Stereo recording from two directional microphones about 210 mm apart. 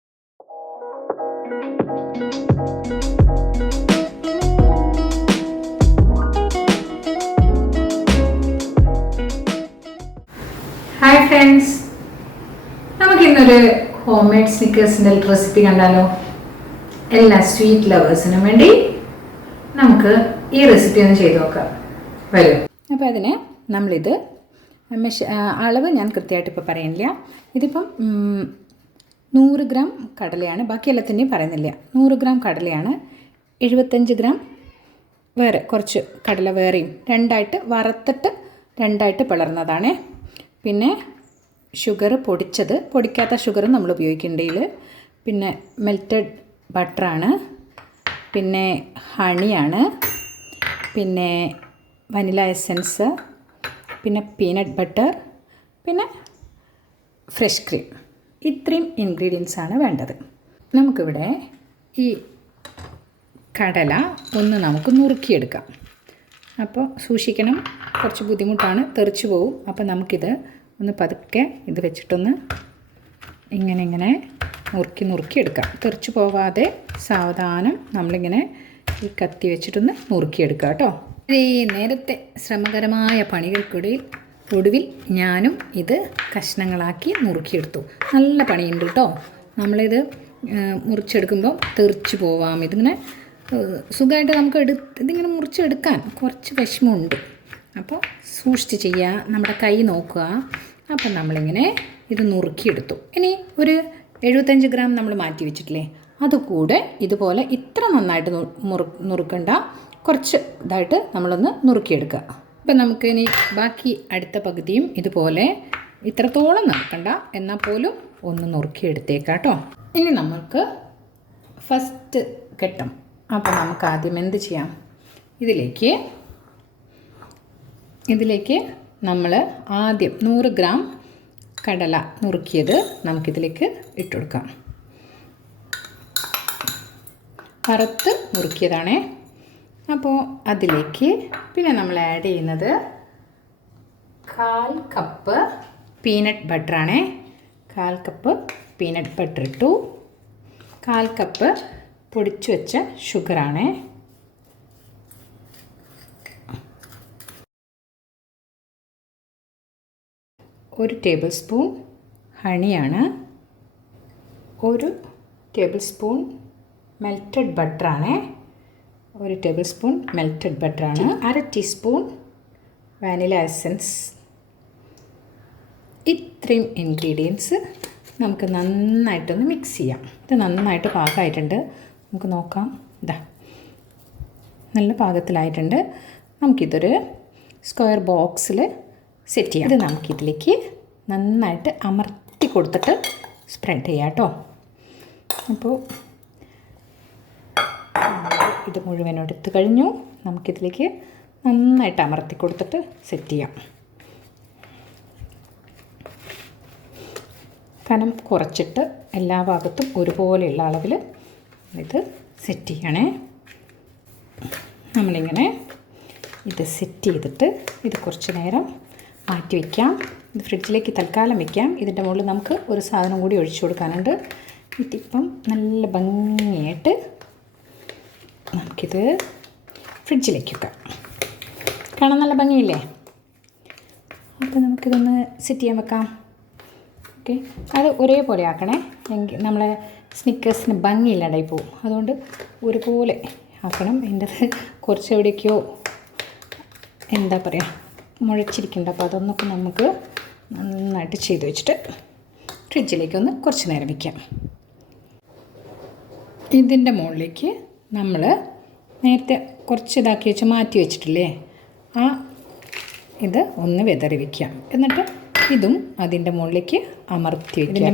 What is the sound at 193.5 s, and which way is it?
A woman's voice, 40° left (ahead or behind).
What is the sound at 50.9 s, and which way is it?
A woman's voice, 25° right (ahead or behind).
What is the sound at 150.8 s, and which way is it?
A woman's voice, 45° left (ahead or behind).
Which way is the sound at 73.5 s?
40° right (ahead or behind).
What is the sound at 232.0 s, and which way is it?
A woman's voice, 30° left (ahead or behind).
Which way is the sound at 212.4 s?
35° left (ahead or behind).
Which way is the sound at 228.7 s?
35° left (ahead or behind).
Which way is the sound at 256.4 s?
35° left (ahead or behind).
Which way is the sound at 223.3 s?
35° left (ahead or behind).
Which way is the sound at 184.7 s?
35° left (ahead or behind).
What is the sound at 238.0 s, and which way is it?
A woman's voice, 30° left (ahead or behind).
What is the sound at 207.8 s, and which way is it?
Speech, 30° left (ahead or behind).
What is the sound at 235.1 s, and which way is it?
A woman's voice, 35° left (ahead or behind).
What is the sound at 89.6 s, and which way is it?
A woman's voice, 45° right (ahead or behind).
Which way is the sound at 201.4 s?
30° left (ahead or behind).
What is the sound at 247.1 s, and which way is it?
A woman's voice, 35° left (ahead or behind).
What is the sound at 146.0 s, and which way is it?
A woman's voice, 40° left (ahead or behind).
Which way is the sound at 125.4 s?
35° left (ahead or behind).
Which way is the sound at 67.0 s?
40° right (ahead or behind).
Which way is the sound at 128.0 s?
40° left (ahead or behind).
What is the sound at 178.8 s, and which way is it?
A woman's voice, 40° left (ahead or behind).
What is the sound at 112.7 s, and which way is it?
Cutlery, 45° right (ahead or behind).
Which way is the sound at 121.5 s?
35° left (ahead or behind).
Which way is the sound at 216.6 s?
35° left (ahead or behind).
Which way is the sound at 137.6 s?
35° left (ahead or behind).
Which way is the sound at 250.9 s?
35° left (ahead or behind).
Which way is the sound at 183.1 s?
25° left (ahead or behind).